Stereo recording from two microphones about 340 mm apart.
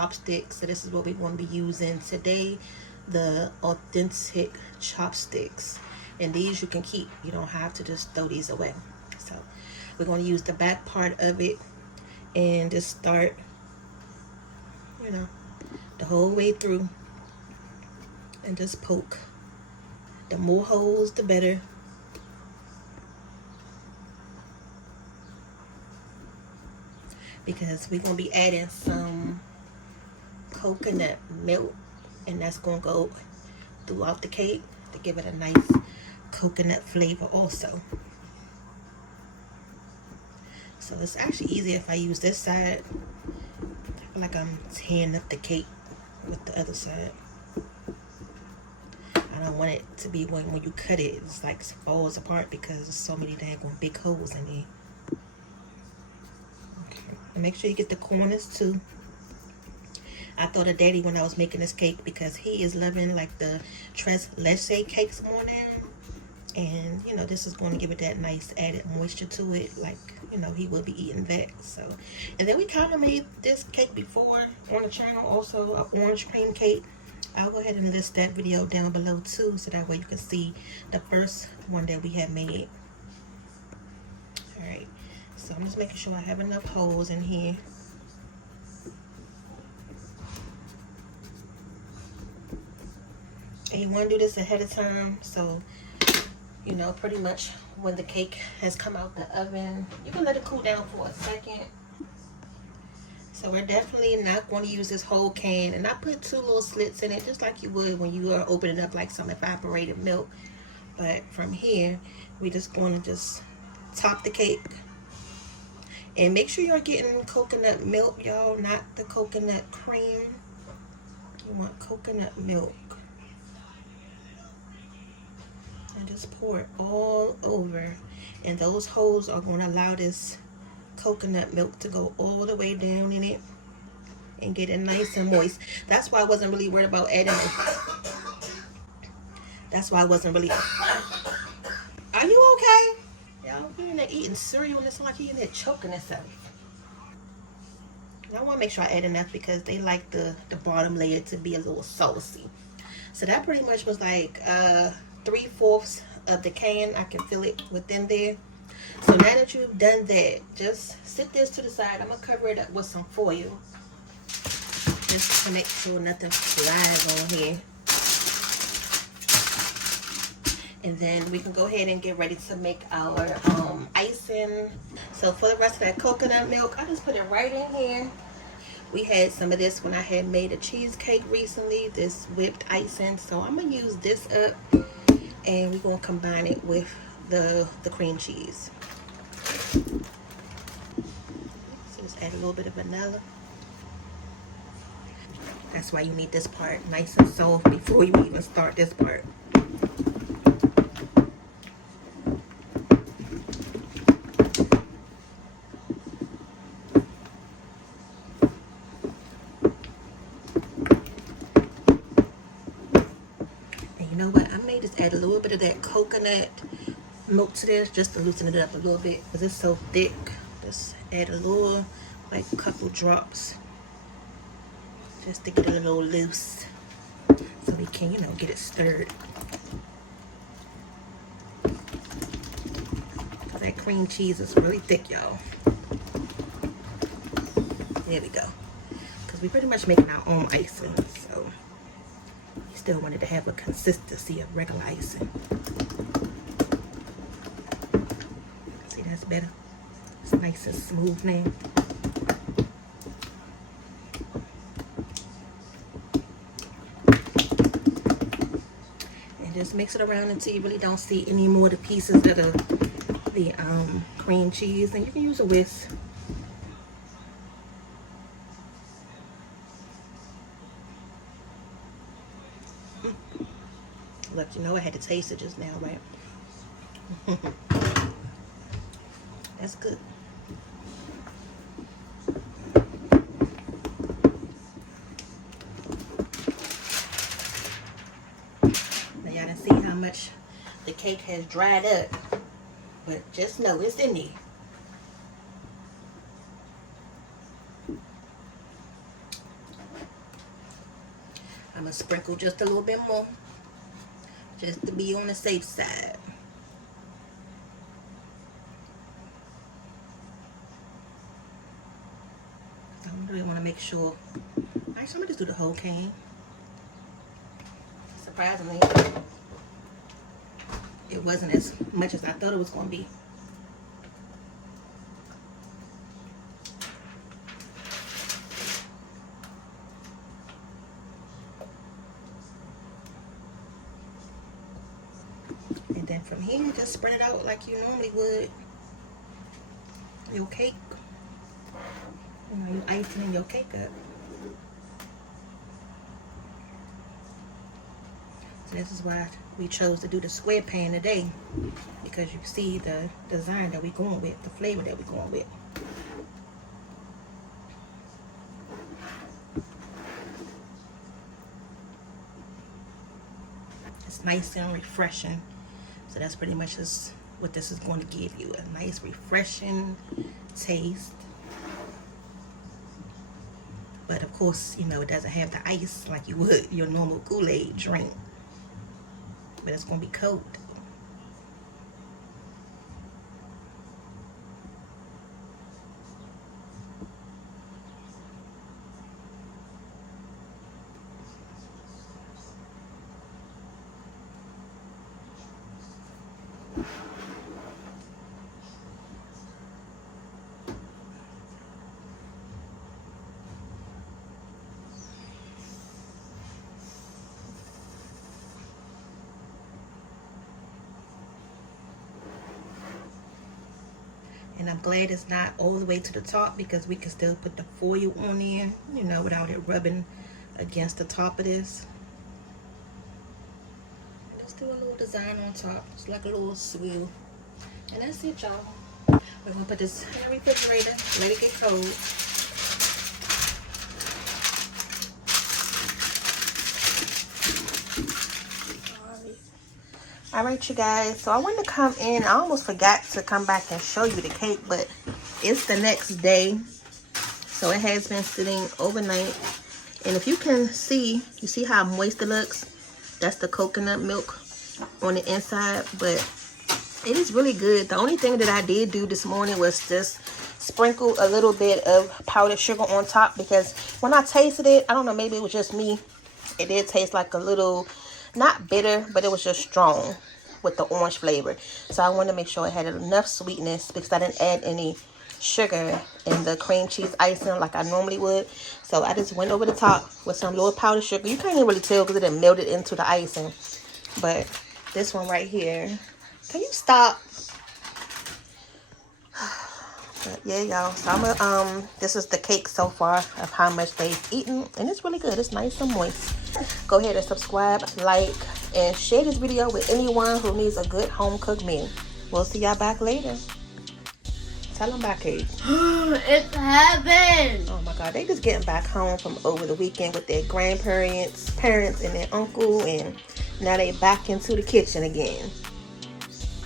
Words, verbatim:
chopsticks. So this is what we're going to be using today, the authentic chopsticks. And these you can keep. You don't have to just throw these away. So we're going to use the back part of it and just start, you know, the whole way through and just poke. The more holes, the better. Because we're going to be adding some coconut milk, and that's going to go throughout the cake to give it a nice coconut flavor also. So it's actually easier if I use this side. I feel like I'm tearing up the cake with the other side. I don't want it to be when, when you cut it, it's like it falls apart because there's so many daggone big holes in it. And make sure you get the corners too. I thought of Daddy when I was making this cake because he is loving like the tres leche cakes more now. And you know, this is going to give it that nice added moisture to it. Like, you know, he will be eating that. So, and then we kind of made this cake before on the channel, also an orange cream cake. I'll go ahead and list that video down below too, so that way you can see the first one that we had made. All right. So I'm just making sure I have enough holes in here. And you want to do this ahead of time, so you know pretty much when the cake has come out the oven, you can let it cool down for a second. So we're definitely not going to use this whole can, and I put two little slits in it just like you would when you are opening up like some evaporated milk. But from here, we're just going to just top the cake. And make sure you're getting coconut milk, y'all, not the coconut cream. You want coconut milk. And just pour it all over. And those holes are going to allow this coconut milk to go all the way down in it and get it nice and moist. That's why I wasn't really worried about adding it. That's why I wasn't really... Are you okay? Y'all in there eating cereal and it's like you're in there choking itself. I want to make sure I add enough because they like the, the bottom layer to be a little saucy. So that pretty much was like uh, three-fourths of the can. I can feel it within there. So now that you've done that, just sit this to the side. I'm going to cover it up with some foil. Just to make sure nothing flies on here. And then we can go ahead and get ready to make our um, icing. So for the rest of that coconut milk, I just put it right in here. We had some of this when I had made a cheesecake recently, this whipped icing. So I'm going to use this up and we're going to combine it with the, the cream cheese. So just add a little bit of vanilla. That's why you need this part nice and soft before you even start this part. Add a little bit of that coconut milk to this just to loosen it up a little bit because it's so thick. Just add a little, like a couple drops just to get it a little loose so we can, you know, get it stirred. That cream cheese is really thick, y'all. There we go. Because we pretty much making our own icing, so still wanted to have a consistency of regular icing. See, that's better. It's nice and smooth now. And just mix it around until you really don't see any more of the pieces of the, the um, cream cheese. And you can use a whisk. Let you know I had to taste it just now, right? That's good. Now y'all can see how much the cake has dried up, but just know it's in there. I'm gonna sprinkle just a little bit more, just to be on the safe side. I really want to make sure. Actually, I'm gonna just do the whole can. Surprisingly, it wasn't as much as I thought it was going to be. And then from here, just spread it out like you normally would your cake. You know, you icing your cake up. So this is why we chose to do the square pan today, because you see the design that we're going with, the flavor that we're going with. It's nice and refreshing. So that's pretty much just what this is going to give you, a nice refreshing taste. But of course, you know, it doesn't have the ice like you would your normal Kool-Aid drink. But it's going to be cold. And I'm glad it's not all the way to the top, because we can still put the foil on in, you know, without it rubbing against the top of this. Just do a little design on top, just like a little swirl. And that's it, y'all. We're going to put this in the refrigerator, let it get cold. Alright, you guys, so I wanted to come in. I almost forgot to come back and show you the cake, but it's the next day, so it has been sitting overnight. And if you can see, you see how moist it looks? That's the coconut milk on the inside, but it is really good. The only thing that I did do this morning was just sprinkle a little bit of powdered sugar on top, because when I tasted it, I don't know, maybe it was just me, it did taste like a little, not bitter, but it was just strong with the orange flavor. So I wanted to make sure it had enough sweetness, because I didn't add any sugar in the cream cheese icing like I normally would. So I just went over the top with some little powdered sugar. You can't even really tell because it didn't melt it into the icing. But this one right here, can you stop? But yeah, y'all, so I'm gonna, um this is the cake so far of how much they've eaten, and it's really good. It's nice and moist. Go ahead and subscribe, like, and share this video with anyone who needs a good home cooked meal. We'll see y'all back later. Tell them back, Kate. It's heaven. Oh my God, they just getting back home from over the weekend with their grandparents, parents, and their uncle, and now they back into the kitchen again.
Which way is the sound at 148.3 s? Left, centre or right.
Right.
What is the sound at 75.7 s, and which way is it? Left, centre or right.
Speech, right.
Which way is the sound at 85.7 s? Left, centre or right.
Right.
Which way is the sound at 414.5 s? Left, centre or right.
Right.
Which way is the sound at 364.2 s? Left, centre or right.
Right.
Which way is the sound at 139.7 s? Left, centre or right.
Right.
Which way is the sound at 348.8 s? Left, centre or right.
Right.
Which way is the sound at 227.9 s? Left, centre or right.
Right.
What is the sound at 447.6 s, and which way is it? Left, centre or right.
Speech, centre.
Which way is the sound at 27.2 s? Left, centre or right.
Right.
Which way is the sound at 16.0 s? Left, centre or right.
Right.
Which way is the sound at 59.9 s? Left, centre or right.
Right.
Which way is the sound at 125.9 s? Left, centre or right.
Right.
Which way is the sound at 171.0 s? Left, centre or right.
Right.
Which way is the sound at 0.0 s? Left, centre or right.
Right.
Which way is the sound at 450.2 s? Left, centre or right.
Centre.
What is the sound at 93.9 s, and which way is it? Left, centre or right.
A woman's voice, right.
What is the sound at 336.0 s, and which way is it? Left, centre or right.
Speech, right.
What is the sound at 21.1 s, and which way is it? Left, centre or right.
Speech, right.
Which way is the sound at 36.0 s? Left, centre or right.
Right.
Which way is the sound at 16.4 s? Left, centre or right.
Right.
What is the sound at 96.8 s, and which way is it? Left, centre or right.
A woman's voice, centre.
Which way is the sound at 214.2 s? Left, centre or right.
Right.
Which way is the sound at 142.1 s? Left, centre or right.
Right.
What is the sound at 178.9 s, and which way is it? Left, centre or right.
Speech, right.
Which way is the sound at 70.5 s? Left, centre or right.
Right.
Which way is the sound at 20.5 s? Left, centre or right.
Right.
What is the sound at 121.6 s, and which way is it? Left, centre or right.
Speech, right.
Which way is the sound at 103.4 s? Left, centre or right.
Right.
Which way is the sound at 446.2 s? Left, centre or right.
Centre.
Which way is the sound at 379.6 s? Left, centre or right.
Right.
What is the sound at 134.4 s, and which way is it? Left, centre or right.
Speech, right.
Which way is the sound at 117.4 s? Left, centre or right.
Right.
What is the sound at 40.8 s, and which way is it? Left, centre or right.
Speech, right.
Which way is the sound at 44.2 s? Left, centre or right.
Right.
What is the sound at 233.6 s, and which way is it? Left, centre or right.
Speech, right.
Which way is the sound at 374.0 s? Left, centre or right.
Right.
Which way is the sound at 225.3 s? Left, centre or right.
Right.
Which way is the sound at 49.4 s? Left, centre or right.
Right.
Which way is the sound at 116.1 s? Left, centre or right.
Right.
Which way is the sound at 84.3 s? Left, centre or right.
Right.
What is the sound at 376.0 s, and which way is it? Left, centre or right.
Speech, right.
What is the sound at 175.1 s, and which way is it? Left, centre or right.
Speech, right.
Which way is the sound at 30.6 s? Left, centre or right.
Right.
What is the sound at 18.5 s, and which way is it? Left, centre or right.
Speech, right.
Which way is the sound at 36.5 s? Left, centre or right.
Right.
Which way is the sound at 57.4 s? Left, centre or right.
Right.